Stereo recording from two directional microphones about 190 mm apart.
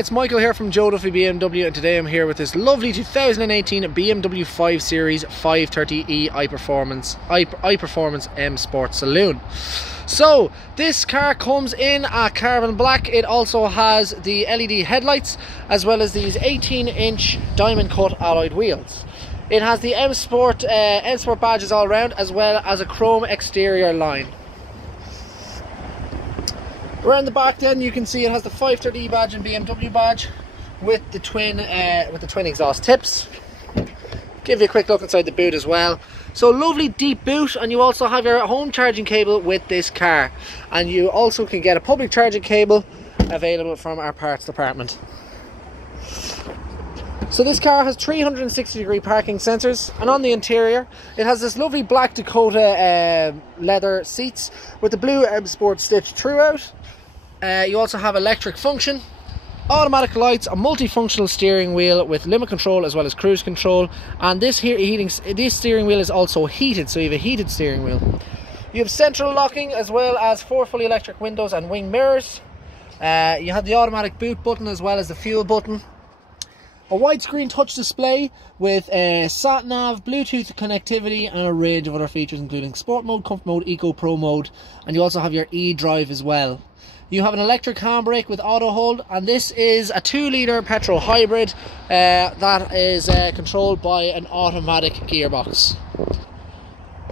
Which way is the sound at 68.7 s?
5° left (ahead or behind).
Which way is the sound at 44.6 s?
30° left (ahead or behind).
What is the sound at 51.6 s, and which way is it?
Speech, 15° left (ahead or behind).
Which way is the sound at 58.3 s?
Centre (ahead or behind).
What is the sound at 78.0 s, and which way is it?
Speech, 30° right (ahead or behind).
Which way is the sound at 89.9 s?
Centre (ahead or behind).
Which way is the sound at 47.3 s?
25° right (ahead or behind).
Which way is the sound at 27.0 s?
30° right (ahead or behind).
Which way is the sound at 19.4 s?
5° right (ahead or behind).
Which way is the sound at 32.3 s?
10° right (ahead or behind).